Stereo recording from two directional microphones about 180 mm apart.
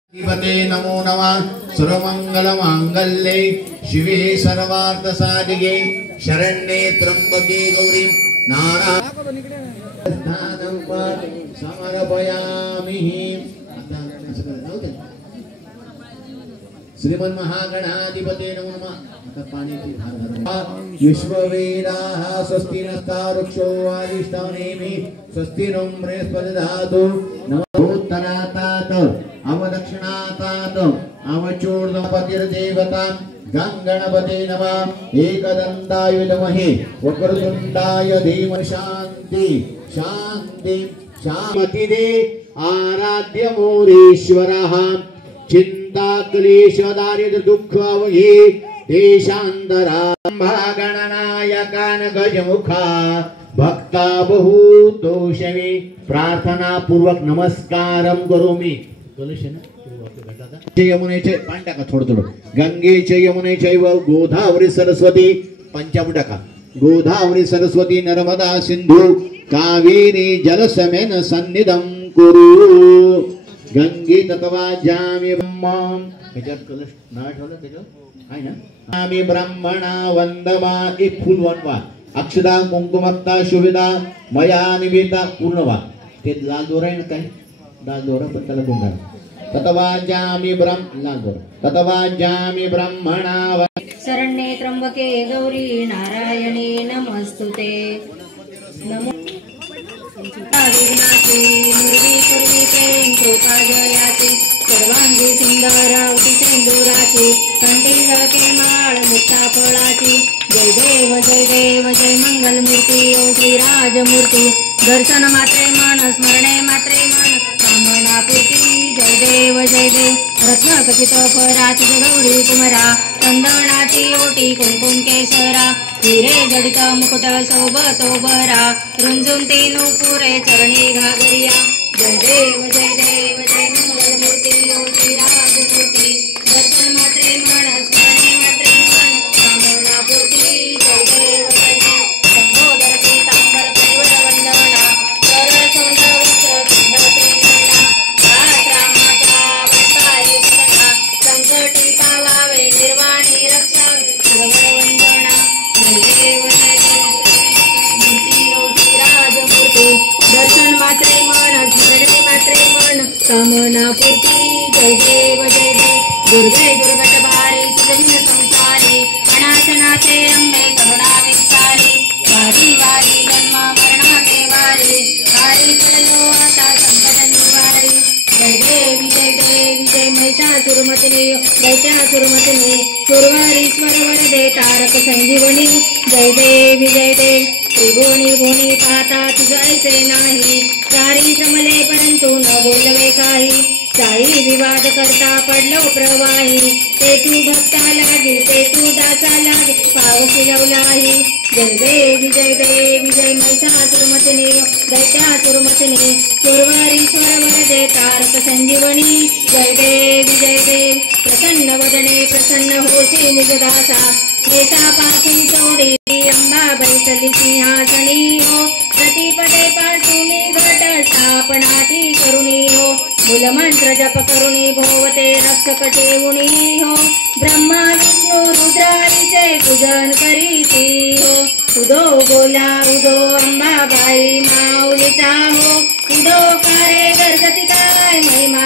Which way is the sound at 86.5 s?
45° left (ahead or behind).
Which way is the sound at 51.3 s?
30° left (ahead or behind).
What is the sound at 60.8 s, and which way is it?
A man's voice, 70° right (ahead or behind).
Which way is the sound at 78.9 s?
45° left (ahead or behind).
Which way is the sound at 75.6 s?
40° left (ahead or behind).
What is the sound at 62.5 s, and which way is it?
A man's voice, 70° right (ahead or behind).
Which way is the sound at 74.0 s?
30° right (ahead or behind).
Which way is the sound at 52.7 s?
35° left (ahead or behind).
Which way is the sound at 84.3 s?
40° left (ahead or behind).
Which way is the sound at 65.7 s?
40° right (ahead or behind).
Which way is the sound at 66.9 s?
50° right (ahead or behind).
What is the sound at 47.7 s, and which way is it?
Music, 50° left (ahead or behind).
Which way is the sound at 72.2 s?
Centre (ahead or behind).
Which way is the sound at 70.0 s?
50° right (ahead or behind).